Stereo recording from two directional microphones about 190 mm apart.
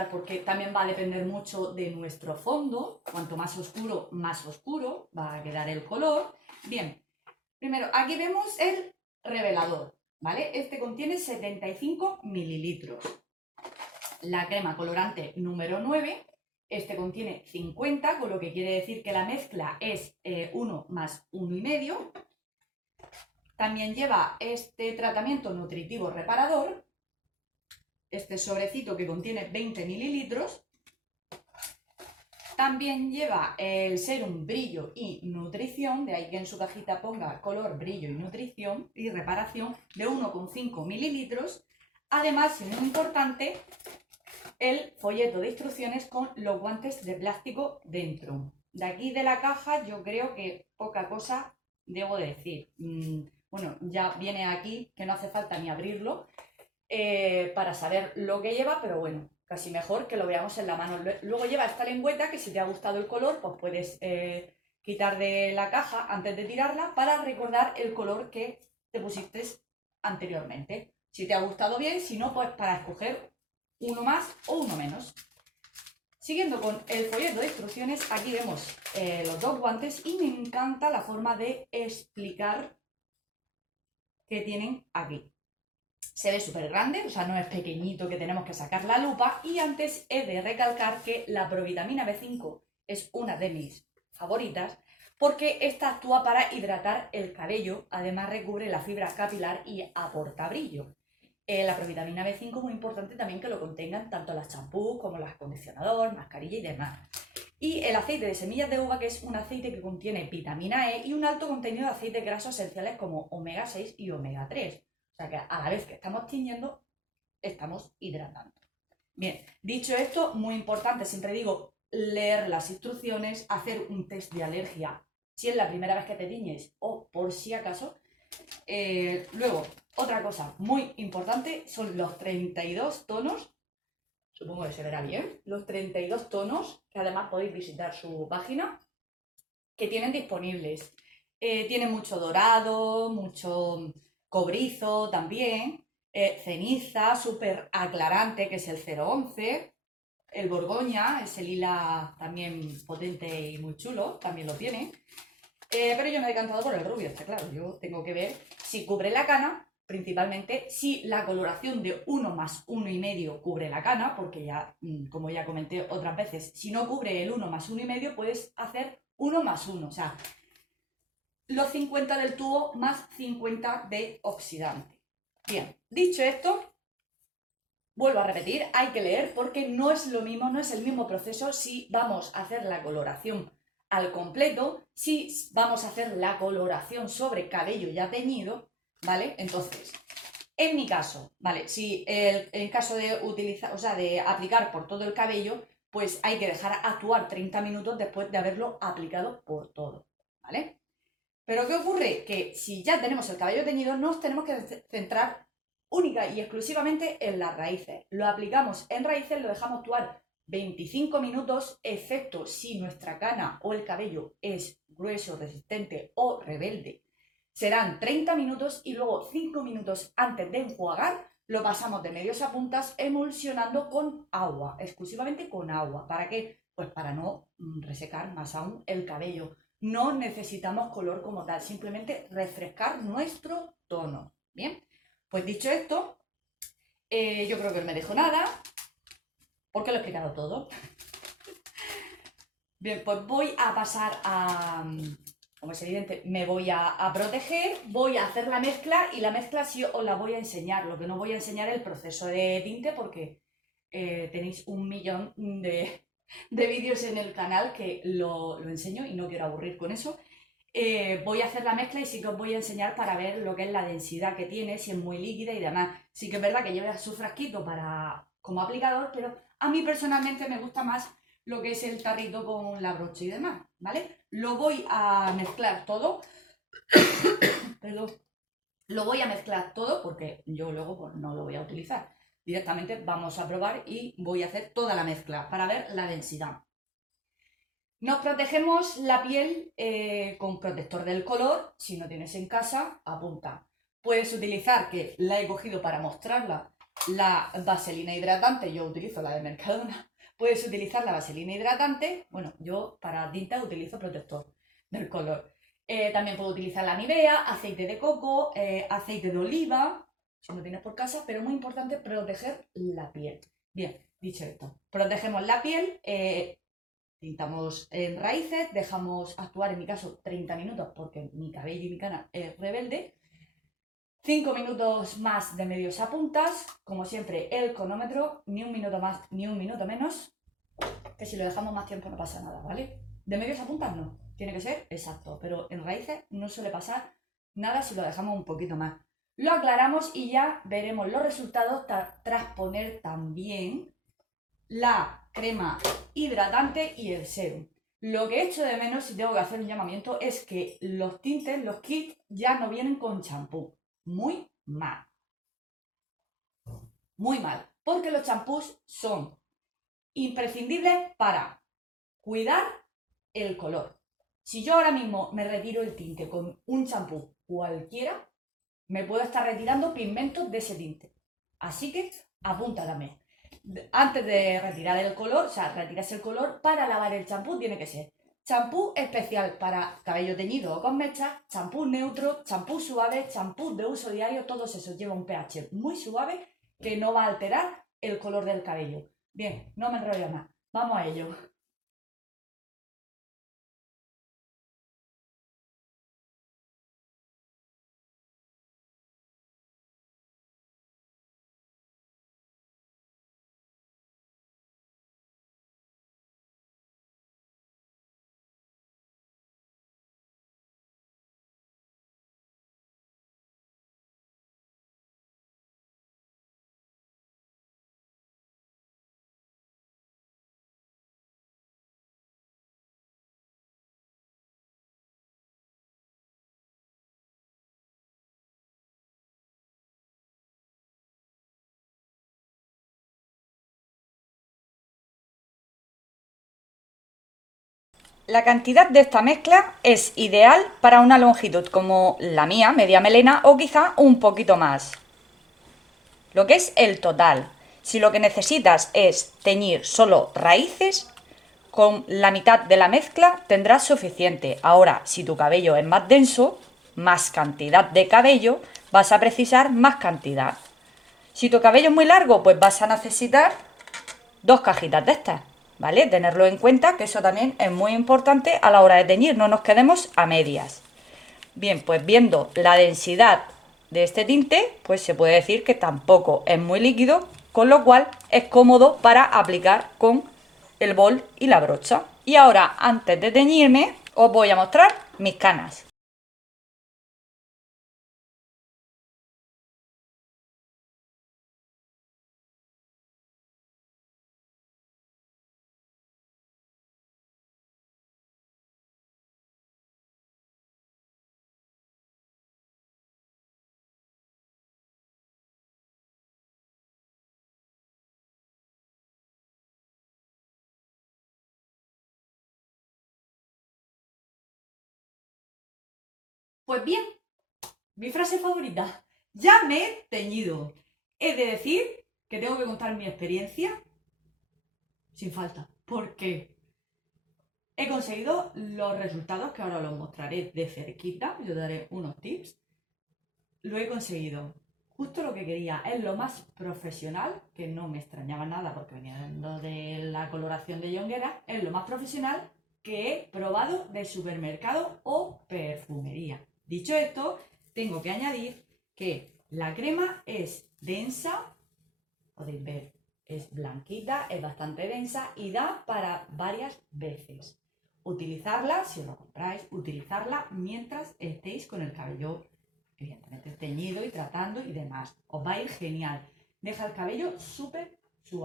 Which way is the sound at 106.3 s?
45° right (ahead or behind).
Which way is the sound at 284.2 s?
45° right (ahead or behind).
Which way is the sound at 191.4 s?
45° right (ahead or behind).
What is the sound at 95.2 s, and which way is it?
A woman's voice, 45° right (ahead or behind).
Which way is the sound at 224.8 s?
45° right (ahead or behind).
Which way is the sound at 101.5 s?
45° right (ahead or behind).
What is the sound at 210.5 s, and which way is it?
Speech, 45° right (ahead or behind).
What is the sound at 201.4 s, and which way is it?
Speech, 45° right (ahead or behind).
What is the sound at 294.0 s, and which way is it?
Speech, 45° right (ahead or behind).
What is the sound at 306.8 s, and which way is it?
Speech, 45° right (ahead or behind).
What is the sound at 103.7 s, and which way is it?
A woman's voice, 45° right (ahead or behind).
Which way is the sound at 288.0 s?
45° right (ahead or behind).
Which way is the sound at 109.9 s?
45° right (ahead or behind).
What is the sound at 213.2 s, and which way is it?
Speech, 45° right (ahead or behind).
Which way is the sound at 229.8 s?
45° right (ahead or behind).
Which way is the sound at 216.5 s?
45° right (ahead or behind).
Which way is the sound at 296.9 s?
45° right (ahead or behind).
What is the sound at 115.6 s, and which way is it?
A woman's voice, 45° right (ahead or behind).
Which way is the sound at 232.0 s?
45° right (ahead or behind).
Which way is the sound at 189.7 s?
50° right (ahead or behind).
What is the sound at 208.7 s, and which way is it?
Speech, 45° right (ahead or behind).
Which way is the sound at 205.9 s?
45° right (ahead or behind).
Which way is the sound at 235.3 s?
45° right (ahead or behind).